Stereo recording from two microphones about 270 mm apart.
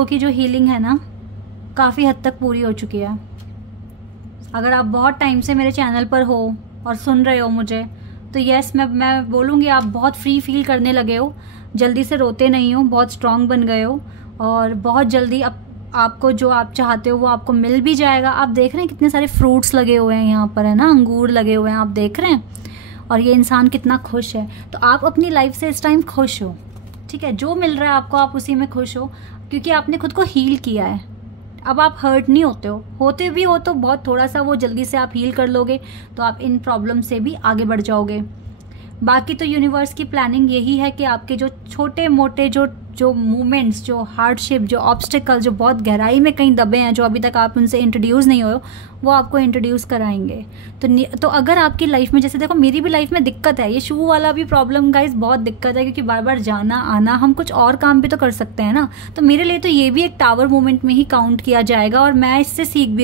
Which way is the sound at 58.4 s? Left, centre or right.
Right.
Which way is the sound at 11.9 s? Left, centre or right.
Right.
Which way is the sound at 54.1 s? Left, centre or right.
Right.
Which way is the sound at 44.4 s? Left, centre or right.
Right.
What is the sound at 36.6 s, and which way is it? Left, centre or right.
A woman's voice, right.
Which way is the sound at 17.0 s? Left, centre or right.
Right.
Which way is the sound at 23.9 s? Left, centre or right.
Right.